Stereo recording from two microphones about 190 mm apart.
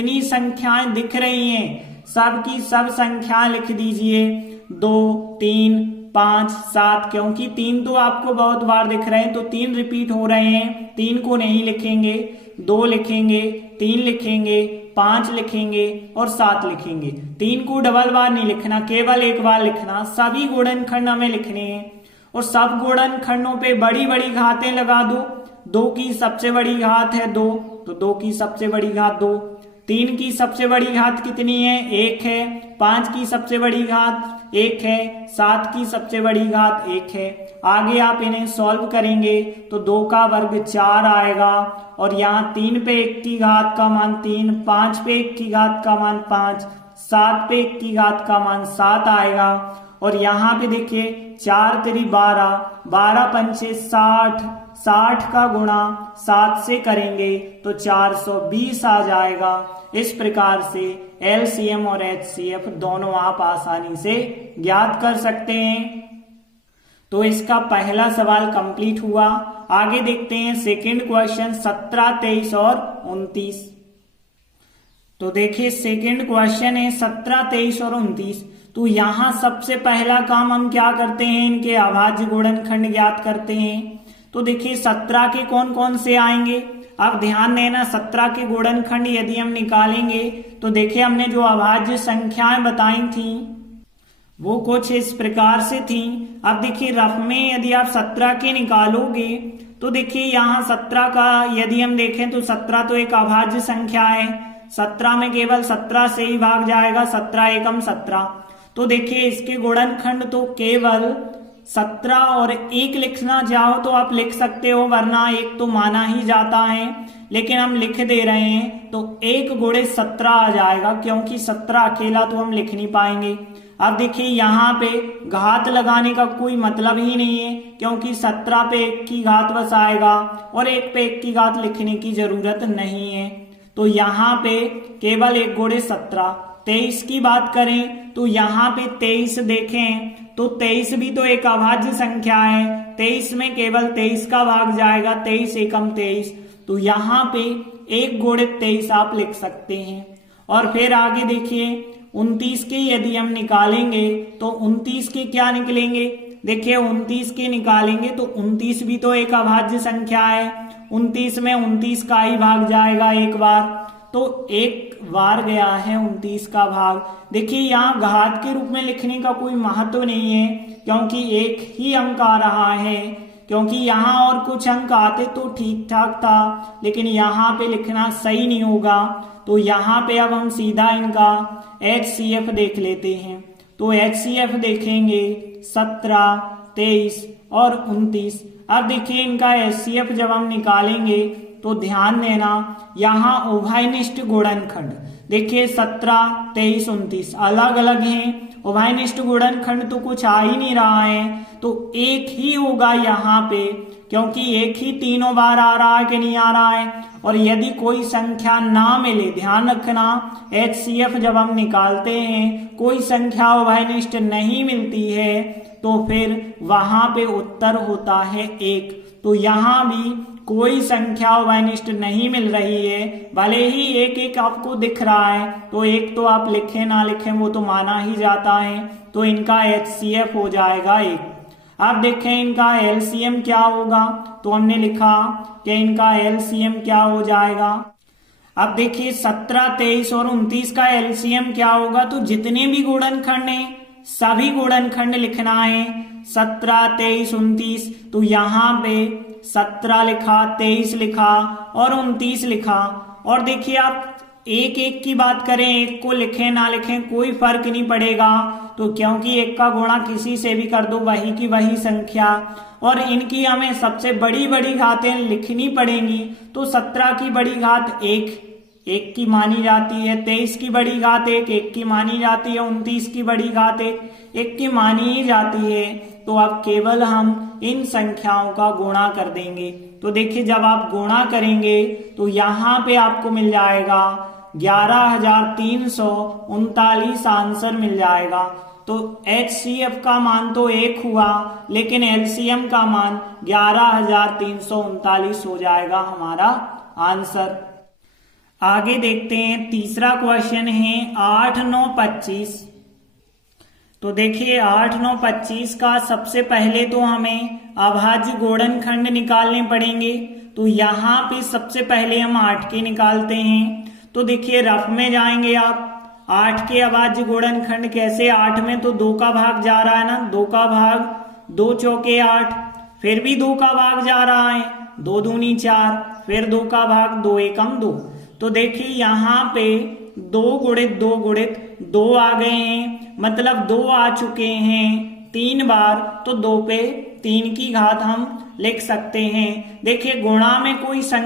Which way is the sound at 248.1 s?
25° left (ahead or behind).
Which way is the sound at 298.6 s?
30° left (ahead or behind).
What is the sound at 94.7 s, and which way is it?
Speech, 30° left (ahead or behind).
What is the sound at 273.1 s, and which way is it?
Speech, 25° left (ahead or behind).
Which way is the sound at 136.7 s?
25° left (ahead or behind).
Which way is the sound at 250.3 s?
25° left (ahead or behind).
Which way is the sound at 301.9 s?
25° left (ahead or behind).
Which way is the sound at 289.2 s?
25° left (ahead or behind).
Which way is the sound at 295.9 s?
25° left (ahead or behind).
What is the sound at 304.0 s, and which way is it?
Speech, 35° left (ahead or behind).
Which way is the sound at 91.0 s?
25° left (ahead or behind).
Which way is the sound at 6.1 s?
30° left (ahead or behind).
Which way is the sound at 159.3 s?
35° left (ahead or behind).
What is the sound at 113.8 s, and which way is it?
A man's voice, 25° left (ahead or behind).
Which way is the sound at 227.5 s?
25° left (ahead or behind).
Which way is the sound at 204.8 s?
25° left (ahead or behind).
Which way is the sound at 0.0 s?
25° left (ahead or behind).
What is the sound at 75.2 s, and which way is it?
A man's voice, 30° left (ahead or behind).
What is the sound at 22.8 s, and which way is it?
Speech, 25° left (ahead or behind).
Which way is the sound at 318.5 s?
35° left (ahead or behind).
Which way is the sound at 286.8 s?
25° left (ahead or behind).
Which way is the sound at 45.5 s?
20° left (ahead or behind).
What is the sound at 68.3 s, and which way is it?
A man's voice, 25° left (ahead or behind).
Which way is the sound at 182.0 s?
25° left (ahead or behind).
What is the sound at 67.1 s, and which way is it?
Speech, 25° left (ahead or behind).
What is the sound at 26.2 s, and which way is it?
Speech, 25° left (ahead or behind).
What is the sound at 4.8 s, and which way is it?
Mantra, 30° left (ahead or behind).